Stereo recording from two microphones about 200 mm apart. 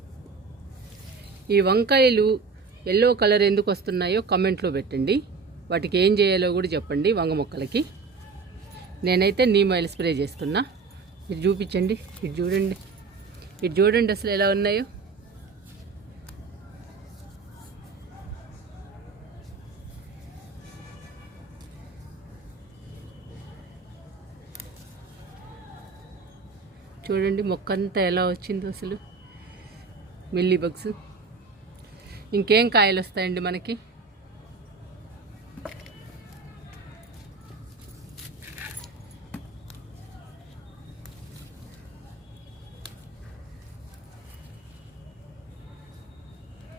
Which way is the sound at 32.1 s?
50° right (ahead or behind).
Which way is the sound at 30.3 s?
55° right (ahead or behind).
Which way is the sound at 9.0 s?
55° right (ahead or behind).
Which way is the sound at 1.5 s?
55° right (ahead or behind).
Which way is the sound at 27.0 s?
55° right (ahead or behind).